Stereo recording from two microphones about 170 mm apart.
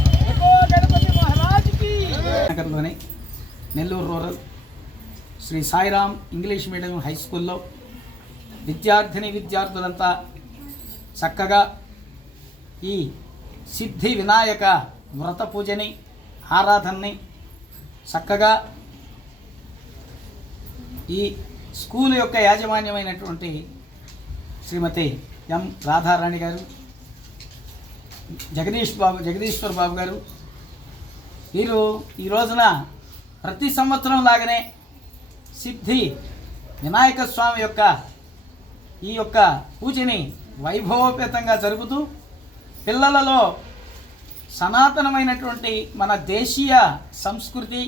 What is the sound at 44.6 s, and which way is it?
A woman's voice, 25° left (ahead or behind).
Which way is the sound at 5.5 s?
30° left (ahead or behind).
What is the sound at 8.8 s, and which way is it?
Speech, 30° left (ahead or behind).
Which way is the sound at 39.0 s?
15° left (ahead or behind).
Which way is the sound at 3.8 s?
25° left (ahead or behind).